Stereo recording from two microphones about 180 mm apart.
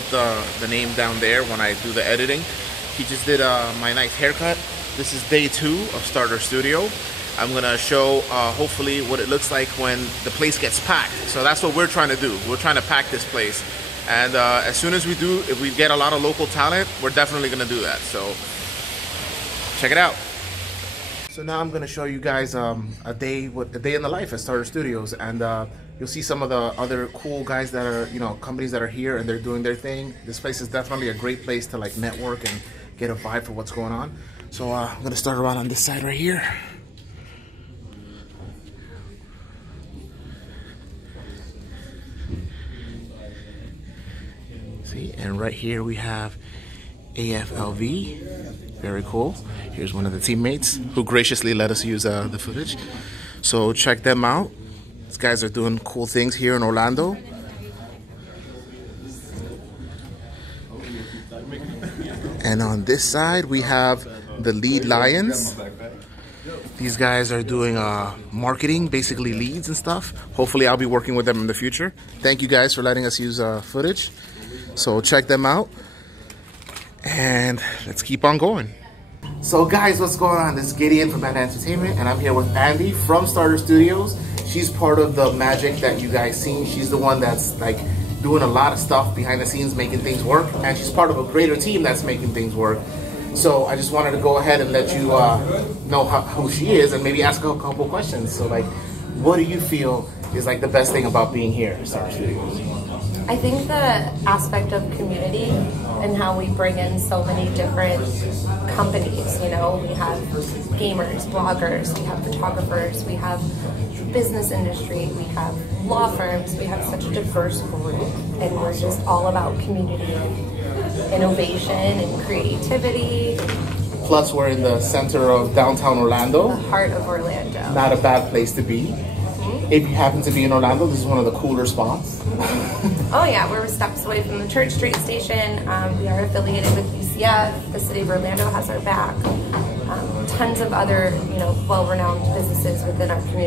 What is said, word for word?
the, the name down there when I do the editing. He just did uh, my nice haircut. This is day two of Starter Studio. I'm gonna show uh, hopefully what it looks like when the place gets packed. So that's what we're trying to do. We're trying to pack this place. And uh, as soon as we do, if we get a lot of local talent, we're definitely gonna do that. So check it out. So now I'm gonna show you guys um, a day, what a day in the life at Starter Studios, and uh, you'll see some of the other cool guys that are, you know, companies that are here and they're doing their thing. This place is definitely a great place to like network and get a vibe for what's going on. So uh, I'm gonna start around on this side right here. See, and right here we have A F L V. Very cool. Here's one of the teammates who graciously let us use uh, the footage. So check them out. These guys are doing cool things here in Orlando. And on this side we have the Lead Lions. These guys are doing uh, marketing, basically leads and stuff. Hopefully I'll be working with them in the future. Thank you guys for letting us use uh, footage. So check them out. And let's keep on going. So guys, what's going on? This is Gideon from Bad Entertainment, and I'm here with Andy from Starter Studios. She's part of the magic that you guys seen. She's the one that's like doing a lot of stuff behind the scenes, making things work, and she's part of a greater team that's making things work. So I just wanted to go ahead and let you uh, know how, who she is, and maybe ask her a couple questions. So like, what do you feel is like the best thing about being here at Starter Studios? I think the aspect of community and how we bring in so many different companies, you know, we have gamers, bloggers, we have photographers, we have business industry, we have law firms, we have such a diverse group, and we're just all about community and innovation and creativity. Plus we're in the center of downtown Orlando. The heart of Orlando. Not a bad place to be. If you happen to be in Orlando, this is one of the cooler spots. Oh yeah, we're steps away from the Church Street station. Um, we are affiliated with U C F. The city of Orlando has our back. Um, tons of other, you know, well-renowned businesses within our community.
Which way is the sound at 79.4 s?
10° right (ahead or behind).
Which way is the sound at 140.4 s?
15° left (ahead or behind).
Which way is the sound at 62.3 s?
20° left (ahead or behind).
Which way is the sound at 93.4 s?
10° right (ahead or behind).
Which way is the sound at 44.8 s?
10° left (ahead or behind).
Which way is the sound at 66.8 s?
10° left (ahead or behind).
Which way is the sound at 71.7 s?
20° left (ahead or behind).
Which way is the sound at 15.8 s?
5° left (ahead or behind).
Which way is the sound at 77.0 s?
10° left (ahead or behind).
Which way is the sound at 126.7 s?
20° left (ahead or behind).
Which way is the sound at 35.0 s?
20° left (ahead or behind).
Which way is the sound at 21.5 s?
Centre (ahead or behind).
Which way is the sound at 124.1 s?
10° right (ahead or behind).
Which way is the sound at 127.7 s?
10° right (ahead or behind).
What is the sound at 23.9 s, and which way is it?
Speech, centre (ahead or behind).